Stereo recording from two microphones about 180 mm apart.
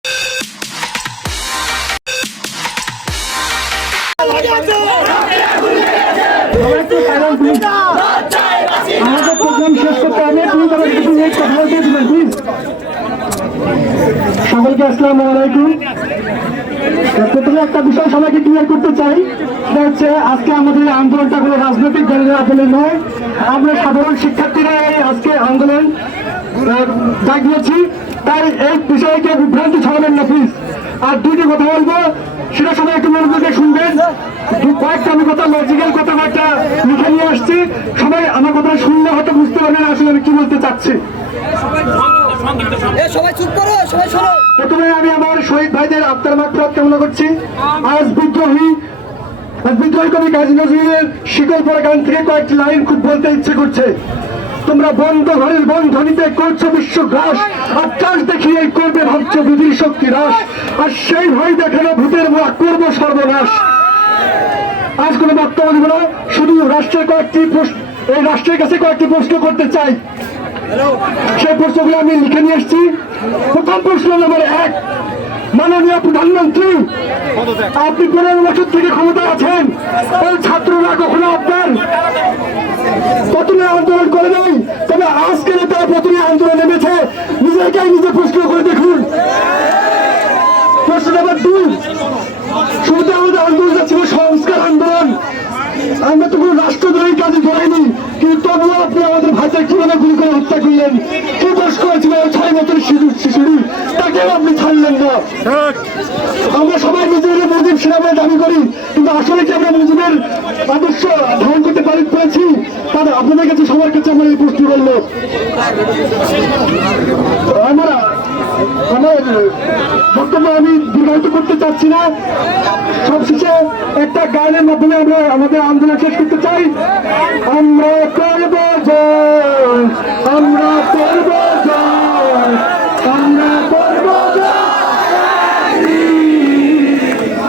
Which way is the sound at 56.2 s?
65° left (ahead or behind).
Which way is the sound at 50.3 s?
60° left (ahead or behind).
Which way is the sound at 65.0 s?
60° left (ahead or behind).